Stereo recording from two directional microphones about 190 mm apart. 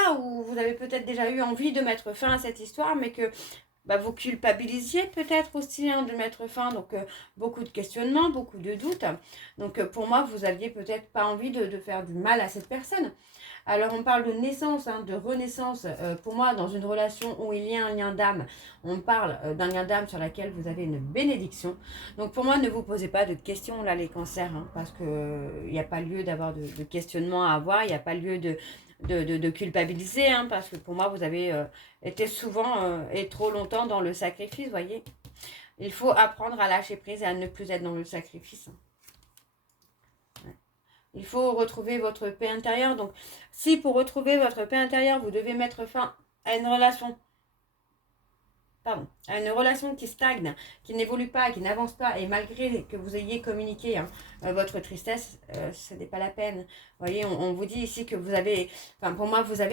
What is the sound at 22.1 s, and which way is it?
A woman's voice, 30° left (ahead or behind).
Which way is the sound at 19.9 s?
30° left (ahead or behind).